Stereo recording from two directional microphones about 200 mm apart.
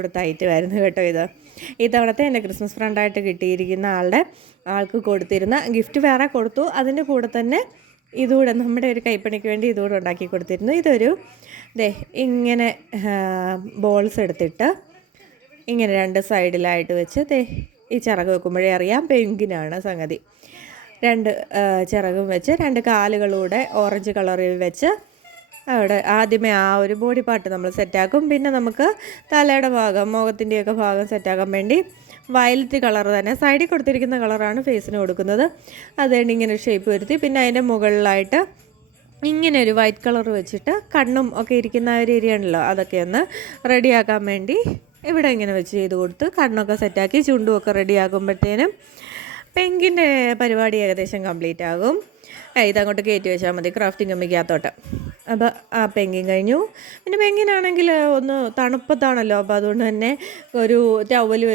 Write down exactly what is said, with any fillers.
ഇവിടുത്തെ ഐറ്റമായിരുന്നു കേട്ടോ ഇത്. ഈ തവണത്തെ എൻ്റെ ക്രിസ്മസ് ഫ്രണ്ടായിട്ട് കിട്ടിയിരിക്കുന്ന ആളുടെ ആൾക്ക് കൊടുത്തിരുന്ന ഗിഫ്റ്റ് വേറെ കൊടുത്തു. അതിൻ്റെ കൂടെ തന്നെ ഇതുകൂടെ നമ്മുടെ ഒരു കൈപ്പണിക്ക് വേണ്ടി ഇതുകൂടെ ഉണ്ടാക്കി കൊടുത്തിരുന്നു. ഇതൊരു ദേ ഇങ്ങനെ ബോൾസ് എടുത്തിട്ട് ഇങ്ങനെ രണ്ട് സൈഡിലായിട്ട് വെച്ച് ദേ ഈ ചിറക് വെക്കുമ്പോഴേ അറിയാം പെൻഗ്വിനാണ് സംഗതി. രണ്ട് ചിറകും വെച്ച് രണ്ട് കാലുകളൂടെ ഓറഞ്ച് കളറിൽ വെച്ച് അവിടെ ആദ്യമേ ആ ഒരു ബോഡി പാർട്ട് നമ്മൾ സെറ്റാക്കും. പിന്നെ നമുക്ക് തലയുടെ ഭാഗം മുഖത്തിൻ്റെയൊക്കെ ഭാഗം സെറ്റാക്കാൻ വേണ്ടി വയലറ്റ് കളർ തന്നെ സൈഡിൽ കൊടുത്തിരിക്കുന്ന കളറാണ് ഫേസിന് കൊടുക്കുന്നത്. അതുകൊണ്ട് ഇങ്ങനെ ഒരു ഷേപ്പ് വരുത്തി പിന്നെ അതിൻ്റെ മുകളിലായിട്ട് ഇങ്ങനെ ഒരു വൈറ്റ് കളർ വെച്ചിട്ട് കണ്ണും ഒക്കെ ഇരിക്കുന്ന ഒരു ഏരിയ ഉണ്ടല്ലോ അതൊക്കെ ഒന്ന് റെഡിയാക്കാൻ വേണ്ടി ഇവിടെ ഇങ്ങനെ വെച്ച് ചെയ്ത് കൊടുത്ത് കണ്ണൊക്കെ സെറ്റാക്കി ചുണ്ടുമൊക്കെ റെഡിയാക്കുമ്പോഴത്തേനും പെങ്കിൻ്റെ പരിപാടി ഏകദേശം കംപ്ലീറ്റ് ആകും. ഇതങ്ങോട്ട് കയറ്റി വെച്ചാൽ മതി ക്രാഫ്റ്റിംഗ് കമ്മിക്കകത്തോട്ട്. അപ്പോൾ ആ പെങ്കിൻ കഴിഞ്ഞു. പിന്നെ പെങ്കിനാണെങ്കിൽ ഒന്ന് തണുപ്പത്താണല്ലോ, അപ്പോൾ അതുകൊണ്ട് തന്നെ ഒരു ടവൽ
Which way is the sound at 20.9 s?
40° right (ahead or behind).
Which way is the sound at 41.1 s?
40° right (ahead or behind).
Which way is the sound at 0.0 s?
40° right (ahead or behind).